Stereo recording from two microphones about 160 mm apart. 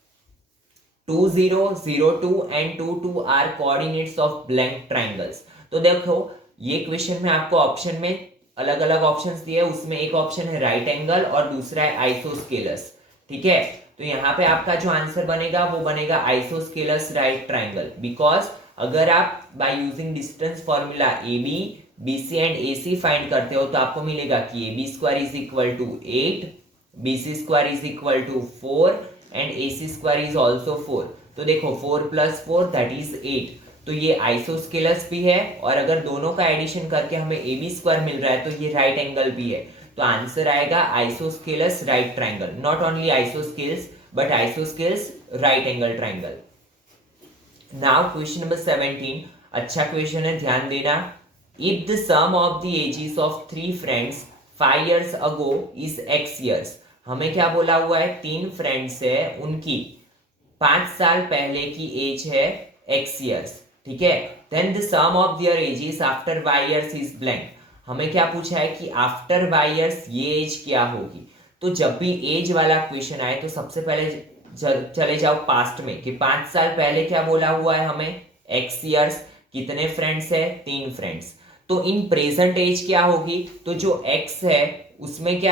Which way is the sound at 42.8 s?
40° right (ahead or behind).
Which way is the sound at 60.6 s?
35° right (ahead or behind).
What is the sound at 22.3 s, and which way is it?
Speech, 40° right (ahead or behind).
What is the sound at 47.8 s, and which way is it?
Speech, 35° right (ahead or behind).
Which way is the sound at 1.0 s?
40° right (ahead or behind).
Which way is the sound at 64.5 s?
35° right (ahead or behind).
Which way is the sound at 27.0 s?
40° right (ahead or behind).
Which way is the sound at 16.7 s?
45° right (ahead or behind).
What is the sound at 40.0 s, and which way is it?
Speech, 40° right (ahead or behind).